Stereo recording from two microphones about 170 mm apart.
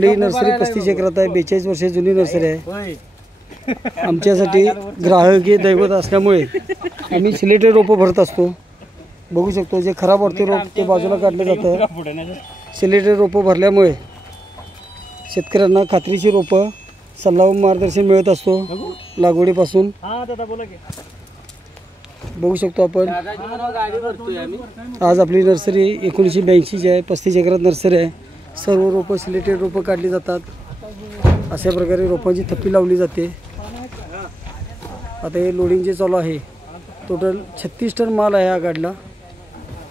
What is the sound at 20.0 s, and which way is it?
Speech, 40° left (ahead or behind).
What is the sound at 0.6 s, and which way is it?
Speech, 15° right (ahead or behind).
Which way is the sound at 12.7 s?
25° right (ahead or behind).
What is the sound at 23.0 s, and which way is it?
Speech, 10° left (ahead or behind).